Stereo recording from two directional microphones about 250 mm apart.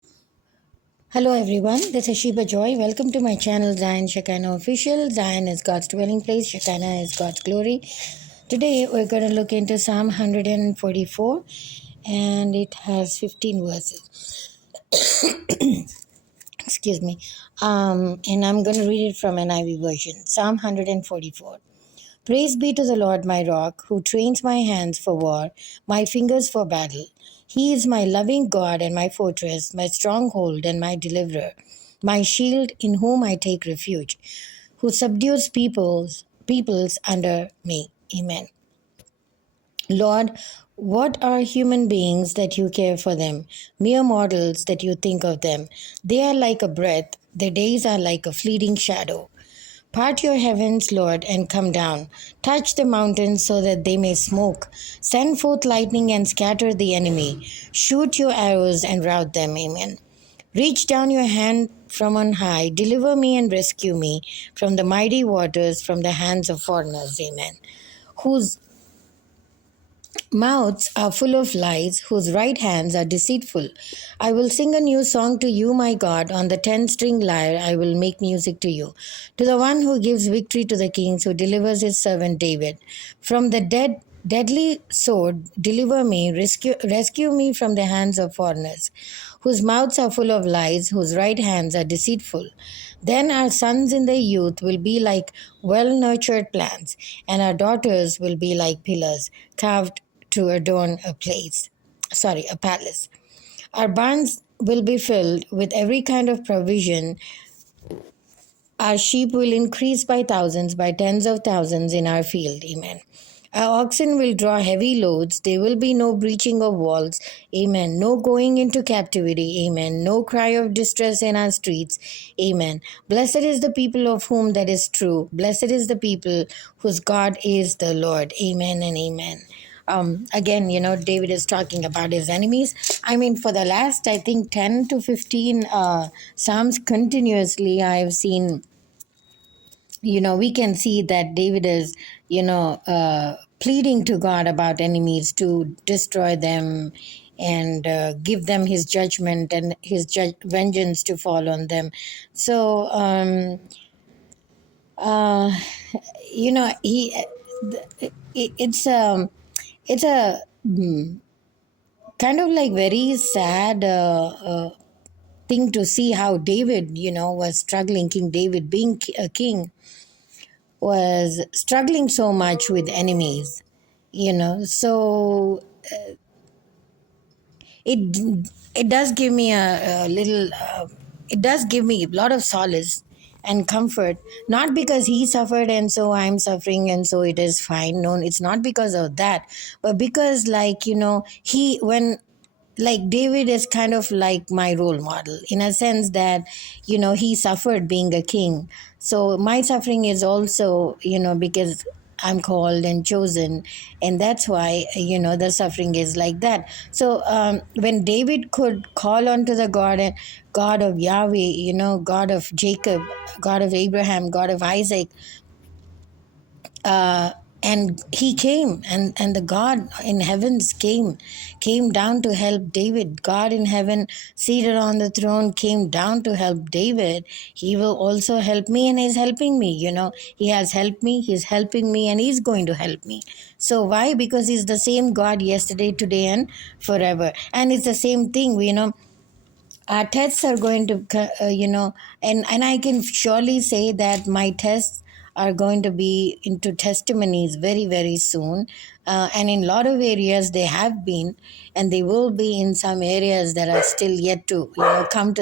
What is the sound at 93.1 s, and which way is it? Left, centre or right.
A woman's voice, right.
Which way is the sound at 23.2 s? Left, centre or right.
Centre.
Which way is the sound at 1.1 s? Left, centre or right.
Right.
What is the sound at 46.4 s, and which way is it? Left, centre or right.
Speech, right.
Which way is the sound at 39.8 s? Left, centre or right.
Right.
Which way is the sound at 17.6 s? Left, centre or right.
Centre.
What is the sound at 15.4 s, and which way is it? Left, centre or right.
Speech, centre.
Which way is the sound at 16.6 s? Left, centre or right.
Right.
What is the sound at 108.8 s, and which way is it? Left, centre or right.
A woman's voice, right.